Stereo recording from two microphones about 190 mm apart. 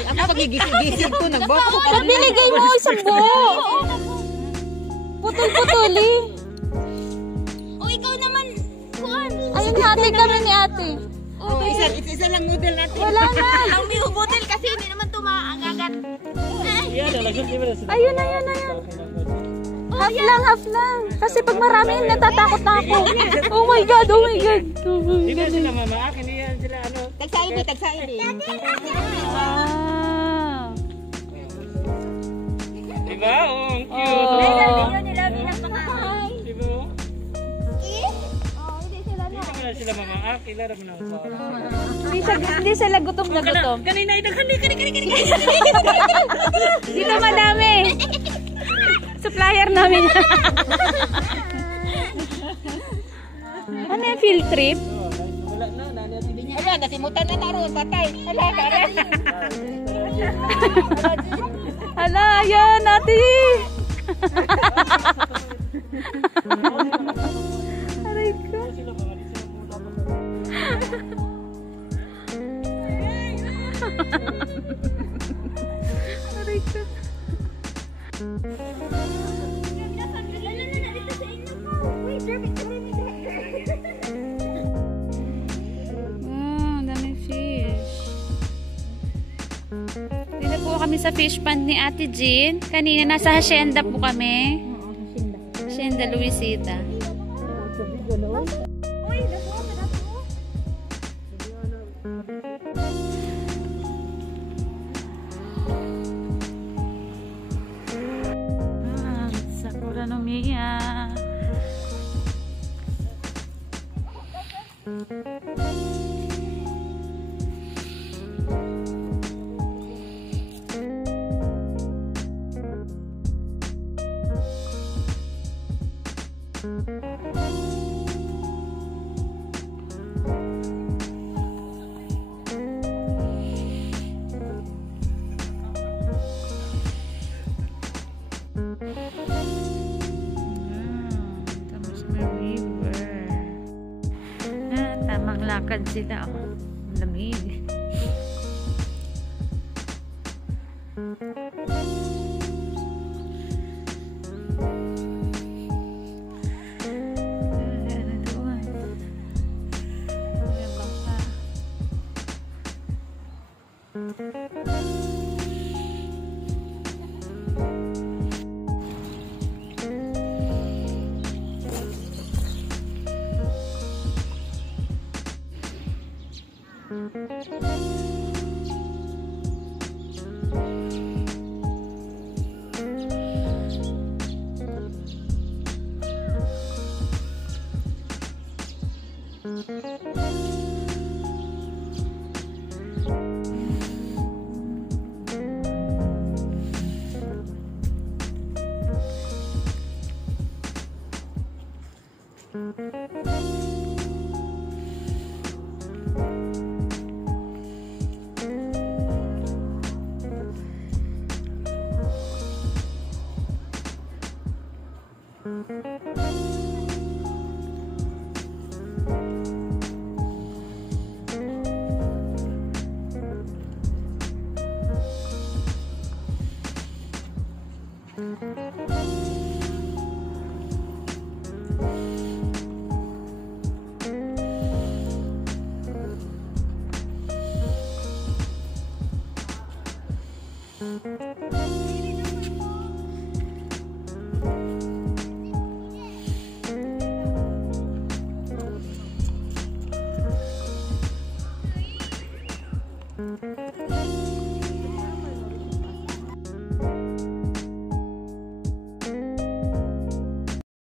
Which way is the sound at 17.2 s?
30° right (ahead or behind).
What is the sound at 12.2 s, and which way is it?
Music, 40° left (ahead or behind).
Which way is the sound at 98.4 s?
Centre (ahead or behind).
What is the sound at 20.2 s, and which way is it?
Speech, 15° right (ahead or behind).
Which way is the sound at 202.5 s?
Centre (ahead or behind).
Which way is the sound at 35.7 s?
25° left (ahead or behind).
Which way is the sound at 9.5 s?
20° right (ahead or behind).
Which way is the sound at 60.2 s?
5° left (ahead or behind).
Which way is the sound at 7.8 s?
25° left (ahead or behind).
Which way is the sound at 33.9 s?
Centre (ahead or behind).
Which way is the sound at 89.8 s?
Centre (ahead or behind).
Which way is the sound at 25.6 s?
45° right (ahead or behind).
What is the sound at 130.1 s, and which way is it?
Music, centre (ahead or behind).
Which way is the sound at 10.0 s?
20° right (ahead or behind).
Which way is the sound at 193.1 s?
Centre (ahead or behind).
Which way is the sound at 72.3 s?
Centre (ahead or behind).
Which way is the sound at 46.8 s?
Centre (ahead or behind).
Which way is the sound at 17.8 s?
5° right (ahead or behind).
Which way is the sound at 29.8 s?
15° left (ahead or behind).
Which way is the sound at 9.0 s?
5° left (ahead or behind).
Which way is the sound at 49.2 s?
5° right (ahead or behind).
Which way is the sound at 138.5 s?
Centre (ahead or behind).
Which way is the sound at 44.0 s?
55° right (ahead or behind).